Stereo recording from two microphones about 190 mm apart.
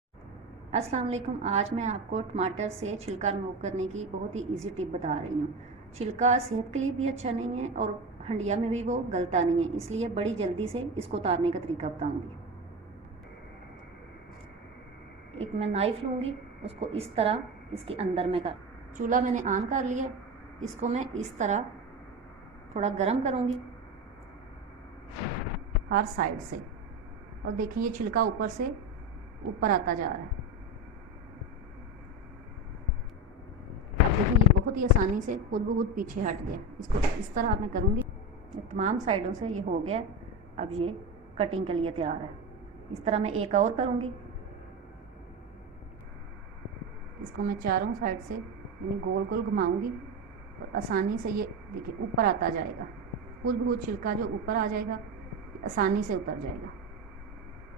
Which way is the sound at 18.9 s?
45° right (ahead or behind).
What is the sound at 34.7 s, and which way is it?
A woman's voice, 45° right (ahead or behind).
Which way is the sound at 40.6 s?
35° right (ahead or behind).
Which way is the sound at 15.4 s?
35° right (ahead or behind).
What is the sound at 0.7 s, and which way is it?
A woman's voice, 35° right (ahead or behind).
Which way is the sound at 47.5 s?
50° right (ahead or behind).